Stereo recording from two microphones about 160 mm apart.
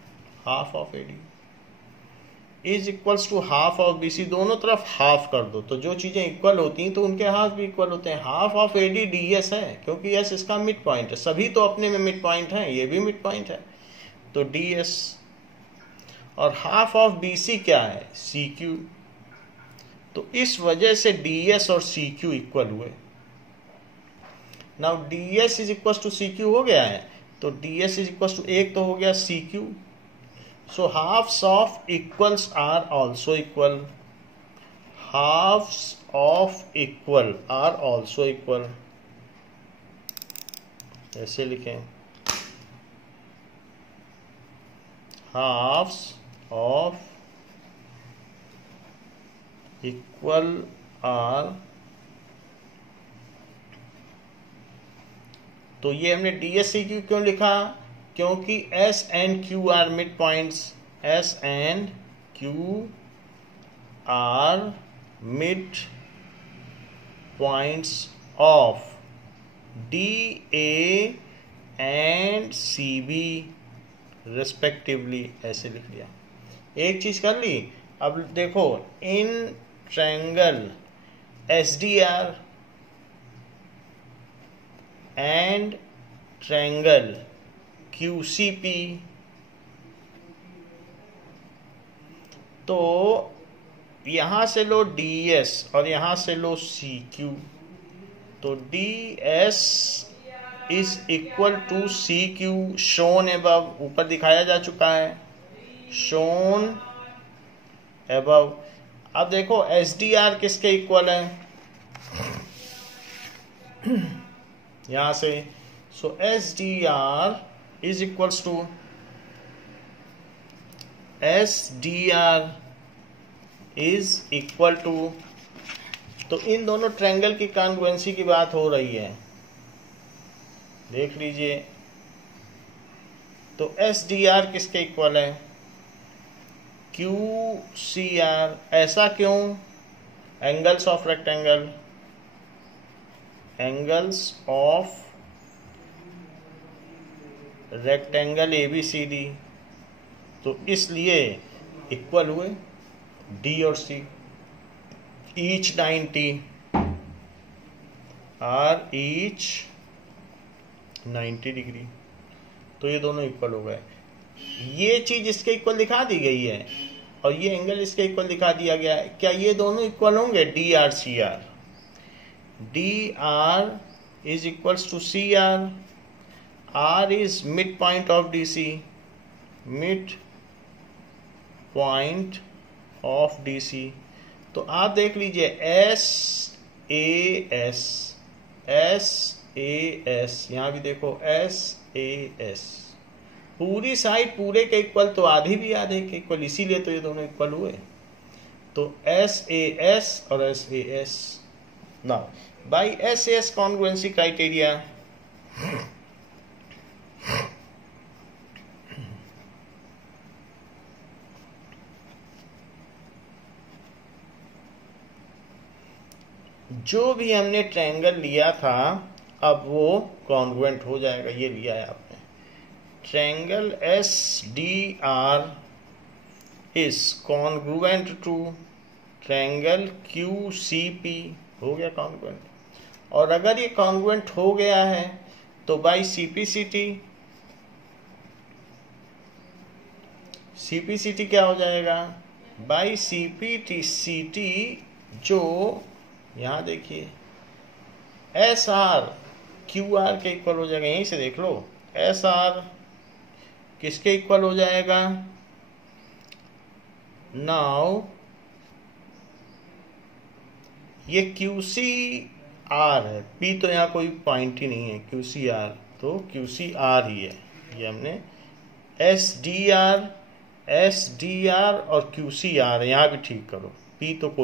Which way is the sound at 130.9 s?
45° right (ahead or behind).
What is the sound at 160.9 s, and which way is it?
Speech, 55° right (ahead or behind).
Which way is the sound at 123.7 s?
50° right (ahead or behind).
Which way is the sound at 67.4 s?
55° right (ahead or behind).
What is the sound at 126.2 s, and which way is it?
Speech, 40° right (ahead or behind).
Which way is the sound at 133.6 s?
50° right (ahead or behind).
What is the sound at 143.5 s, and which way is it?
A man's voice, 50° right (ahead or behind).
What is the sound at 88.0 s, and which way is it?
Speech, 50° right (ahead or behind).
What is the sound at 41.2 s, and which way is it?
Speech, 40° right (ahead or behind).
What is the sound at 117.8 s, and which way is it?
Speech, 55° right (ahead or behind).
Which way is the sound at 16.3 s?
55° right (ahead or behind).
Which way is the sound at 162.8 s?
45° right (ahead or behind).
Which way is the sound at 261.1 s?
50° right (ahead or behind).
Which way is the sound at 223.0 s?
55° right (ahead or behind).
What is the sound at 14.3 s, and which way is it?
Speech, 60° right (ahead or behind).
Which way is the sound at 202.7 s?
55° right (ahead or behind).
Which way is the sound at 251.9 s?
55° right (ahead or behind).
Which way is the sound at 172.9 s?
55° right (ahead or behind).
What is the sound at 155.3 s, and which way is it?
A man's voice, 50° right (ahead or behind).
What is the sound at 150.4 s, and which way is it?
A man's voice, 50° right (ahead or behind).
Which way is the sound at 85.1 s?
60° right (ahead or behind).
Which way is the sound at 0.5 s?
50° right (ahead or behind).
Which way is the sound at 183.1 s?
50° right (ahead or behind).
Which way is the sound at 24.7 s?
45° right (ahead or behind).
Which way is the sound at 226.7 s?
55° right (ahead or behind).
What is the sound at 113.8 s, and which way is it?
Speech, 40° right (ahead or behind).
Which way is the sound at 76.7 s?
40° right (ahead or behind).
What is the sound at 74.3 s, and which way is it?
Speech, 55° right (ahead or behind).